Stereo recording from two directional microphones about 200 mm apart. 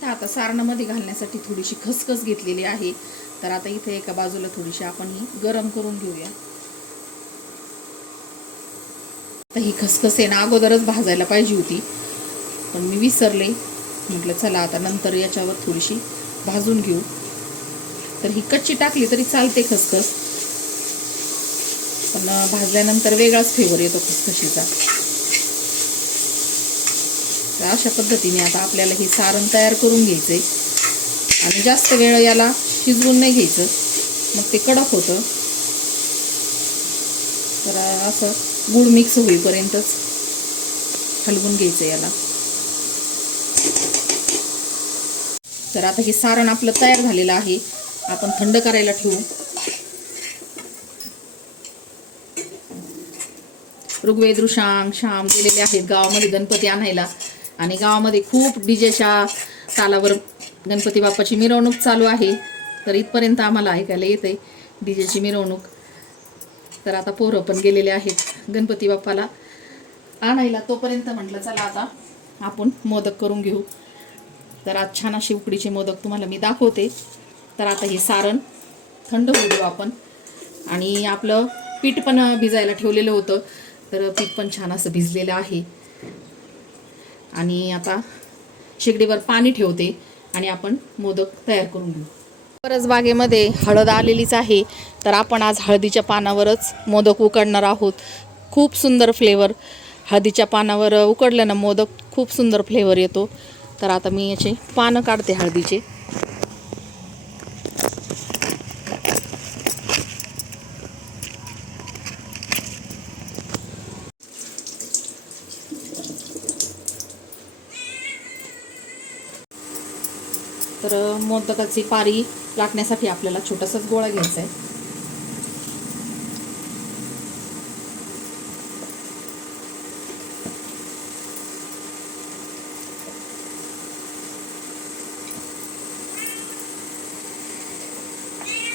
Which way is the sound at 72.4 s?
35° left (ahead or behind).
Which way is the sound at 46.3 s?
50° left (ahead or behind).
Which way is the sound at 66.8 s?
50° left (ahead or behind).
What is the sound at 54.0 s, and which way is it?
A woman's voice, 45° left (ahead or behind).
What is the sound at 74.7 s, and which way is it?
Speech, 40° left (ahead or behind).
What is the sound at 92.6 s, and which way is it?
Speech, centre (ahead or behind).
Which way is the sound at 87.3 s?
40° left (ahead or behind).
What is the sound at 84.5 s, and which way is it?
Speech, 45° left (ahead or behind).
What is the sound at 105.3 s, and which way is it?
Speech, 25° left (ahead or behind).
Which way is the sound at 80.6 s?
40° left (ahead or behind).